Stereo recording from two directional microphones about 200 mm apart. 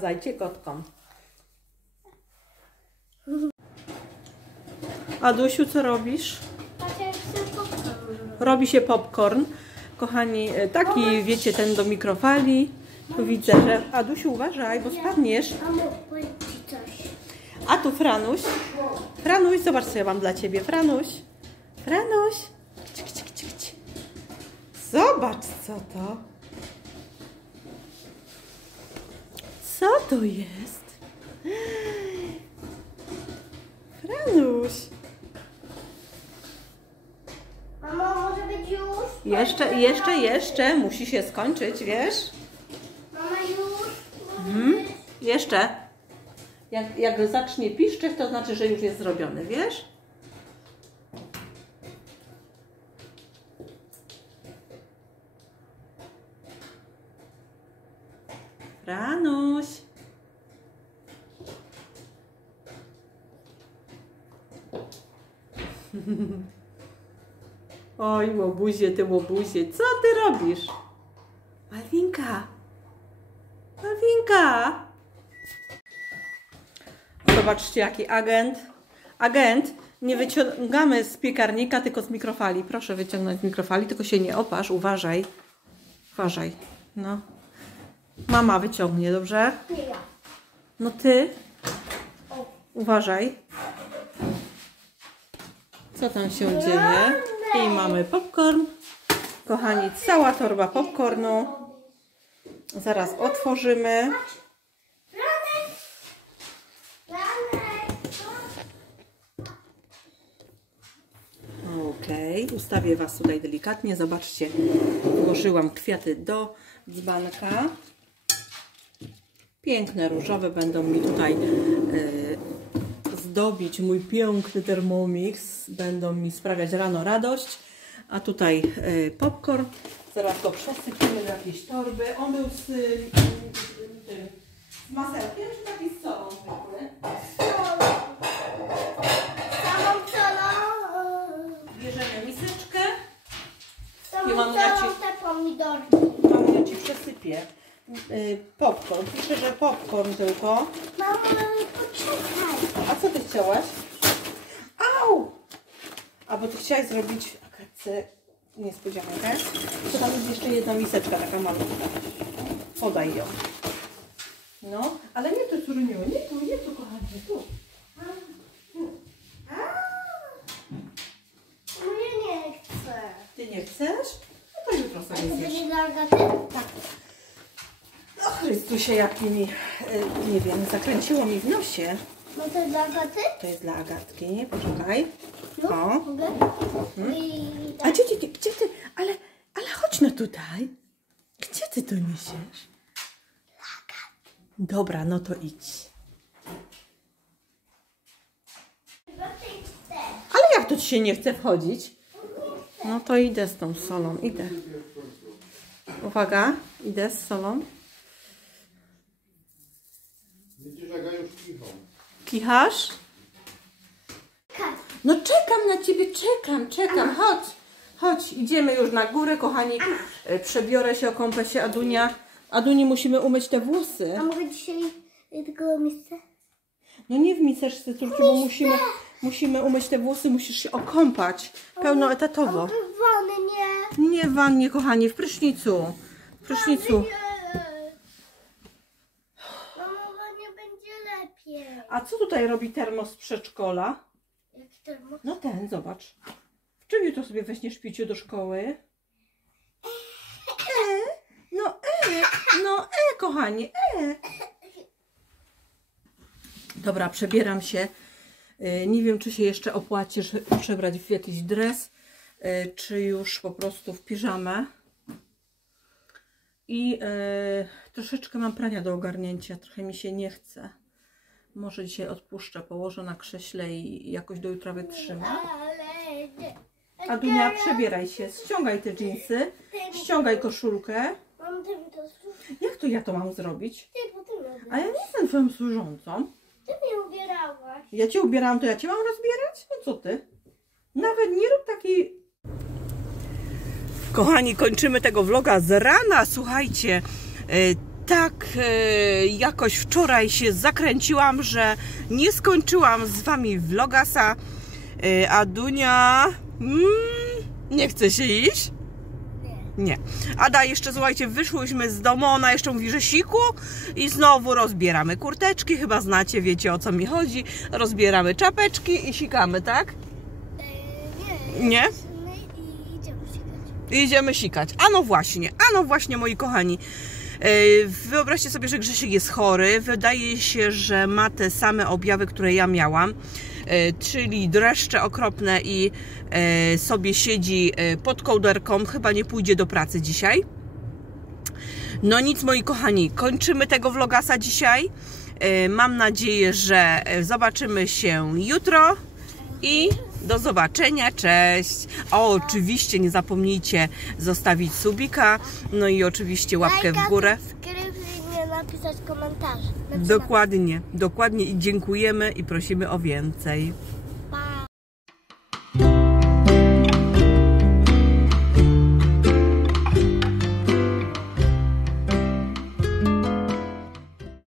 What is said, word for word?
Zajčekotkom. Adusiu, co robisz? Robi się popcorn. Kochani, taki, wiecie, ten do mikrofali. Tu widzę, że... Adusiu, uważaj, bo spadniesz. A tu Franuś. Franuś, zobacz, co ja mam dla ciebie. Franuś. Franuś. Cik, cik, cik, cik. Zobacz, co to. Co to jest? Franuś. Mamo, może być już? Jeszcze, jeszcze, jeszcze. Musi się skończyć, wiesz? Mama, już? Mhm. Jeszcze. Jak, jak zacznie piszczeć, to znaczy, że już jest zrobiony, wiesz? Franuś. Oj, łobuzie, ty łobuzie, co ty robisz? Malwinka. Malwinka. Zobaczcie, jaki agent. Agent, nie wyciągamy z piekarnika, tylko z mikrofali. Proszę wyciągnąć z mikrofali, tylko się nie opasz, uważaj. Uważaj, no. Mama wyciągnie, dobrze? Nie ja. No ty. Uważaj. Co tam się dzieje? I mamy popcorn. Kochani, cała torba popcornu. Zaraz otworzymy. Okej, okay. Ustawię was tutaj delikatnie. Zobaczcie, włożyłam kwiaty do dzbanka. Piękne różowe będą mi tutaj yy, zdobić mój piękny Thermomix. Będą mi sprawiać rano radość. A tutaj yy, popcorn. Zaraz go przesypiemy do jakiejś torby. On był z, yy, yy, z masełkiem, czy taki z solą zwykły? Samą solą. Bierzemy miseczkę. I mam ja ci, mam ja ci przesypię. Popcorn. Piszę, że popcorn tylko. Mamo, poczekaj. A co ty chciałaś? Au! A bo ty chciałaś zrobić akację, niespodziankę. To tam jest jeszcze jedna miseczka taka malutka. Podaj ją. No, ale nie tu, córuniu, nie tu, nie tu, kochanie, tu. Ja nie chcę. Ty nie chcesz? No to jutro sobie zjesz. Tak. O Chrystusie, jaki mi, nie wiem, zakręciło mi w nosie. No to jest dla Agaty? To jest dla Agatki, poczekaj. No, o. Mogę? Mhm. A gdzie, gdzie, gdzie ty, ale, ale chodź no tutaj. Gdzie ty to niesiesz? Dla Agaty. Dobra, no to idź. Ale jak to ci się nie chce wchodzić? No to idę z tą solą, idę. Uwaga, idę z solą. Widzisz, jak ja już kicham. Kichasz? No czekam na ciebie, czekam, czekam. Chodź, chodź, idziemy już na górę, kochani. Przebiorę się, okąpę się, Adunia. Aduni, musimy umyć te włosy. A mogę dzisiaj tylko misce? No nie w miseczce, tylko bo musimy, musimy umyć te włosy, musisz się okąpać pełnoetatowo. A w wannie? Nie w wannie, kochani, w prysznicu. W prysznicu. Mamo, nie będzie lepiej. A co tutaj robi termos z przedszkola? Jaki termos? No ten, zobacz. W czym jutro sobie weźmiesz piciu do szkoły? E, no e, no e, kochani, e. Dobra, przebieram się. Nie wiem, czy się jeszcze opłaci przebrać w jakiś dres, czy już po prostu w piżamę. I e, troszeczkę mam prania do ogarnięcia, trochę mi się nie chce. Może dzisiaj odpuszczę, położę na krześle i jakoś do jutra wytrzymam. Adunia, przebieraj się, ściągaj te dżinsy, ściągaj koszulkę. Jak to ja to mam zrobić? A ja nie jestem twoją służącą. Ty mnie ubierałaś. Ja cię ubierałam, to ja cię mam rozbierać? No co ty? Nawet nie rób takiej... Kochani, kończymy tego vloga z rana. Słuchajcie, tak jakoś wczoraj się zakręciłam, że nie skończyłam z wami vlogasa. Adunia mm, nie chce się iść? Nie. Ada, jeszcze słuchajcie, wyszłyśmy z domu, ona jeszcze mówi, że siku i znowu rozbieramy kurteczki, chyba znacie, wiecie o co mi chodzi. Rozbieramy czapeczki i sikamy, tak? Yy, nie. Nie? I idziemy sikać. I idziemy sikać. A no właśnie, a no właśnie, moi kochani. Yy, wyobraźcie sobie, że Grzesiek jest chory. Wydaje się, że ma te same objawy, które ja miałam. Czyli dreszcze okropne i sobie siedzi pod kołderką, chyba nie pójdzie do pracy dzisiaj. No nic, moi kochani, kończymy tego vlogasa dzisiaj. Mam nadzieję, że zobaczymy się jutro i do zobaczenia, cześć. O, oczywiście nie zapomnijcie zostawić subika, no i oczywiście łapkę w górę. Napisać komentarze. Dokładnie, dokładnie i dziękujemy i prosimy o więcej.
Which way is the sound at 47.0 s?
Centre (ahead or behind).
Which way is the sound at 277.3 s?
10° left (ahead or behind).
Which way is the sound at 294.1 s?
15° left (ahead or behind).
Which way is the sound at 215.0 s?
20° left (ahead or behind).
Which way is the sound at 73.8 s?
Centre (ahead or behind).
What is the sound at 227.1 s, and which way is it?
Speech, 30° right (ahead or behind).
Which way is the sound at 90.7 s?
15° right (ahead or behind).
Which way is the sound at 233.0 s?
40° left (ahead or behind).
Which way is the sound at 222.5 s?
25° right (ahead or behind).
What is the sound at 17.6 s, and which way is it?
Speech, 5° left (ahead or behind).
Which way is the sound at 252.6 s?
Centre (ahead or behind).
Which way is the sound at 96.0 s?
45° right (ahead or behind).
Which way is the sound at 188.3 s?
15° right (ahead or behind).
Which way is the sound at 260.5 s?
35° left (ahead or behind).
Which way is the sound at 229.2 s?
30° right (ahead or behind).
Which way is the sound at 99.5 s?
10° right (ahead or behind).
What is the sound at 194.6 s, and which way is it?
A woman's voice, centre (ahead or behind).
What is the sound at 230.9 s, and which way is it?
A woman's voice, centre (ahead or behind).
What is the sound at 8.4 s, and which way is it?
A woman's voice, centre (ahead or behind).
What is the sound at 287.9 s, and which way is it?
Speech, 5° left (ahead or behind).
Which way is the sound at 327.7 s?
5° left (ahead or behind).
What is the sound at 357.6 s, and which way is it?
Child singing, 10° right (ahead or behind).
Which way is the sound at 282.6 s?
10° left (ahead or behind).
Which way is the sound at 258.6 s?
15° left (ahead or behind).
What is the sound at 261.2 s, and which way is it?
A woman's voice, 10° left (ahead or behind).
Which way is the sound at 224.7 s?
5° left (ahead or behind).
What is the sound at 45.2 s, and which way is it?
Speech, centre (ahead or behind).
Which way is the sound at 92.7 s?
10° right (ahead or behind).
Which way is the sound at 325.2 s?
10° left (ahead or behind).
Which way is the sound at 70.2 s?
Centre (ahead or behind).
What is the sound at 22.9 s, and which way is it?
Scratch, centre (ahead or behind).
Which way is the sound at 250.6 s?
Centre (ahead or behind).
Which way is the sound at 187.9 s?
30° right (ahead or behind).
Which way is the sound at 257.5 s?
Centre (ahead or behind).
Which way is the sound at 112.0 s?
40° right (ahead or behind).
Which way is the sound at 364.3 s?
15° right (ahead or behind).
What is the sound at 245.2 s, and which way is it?
Speech, 5° left (ahead or behind).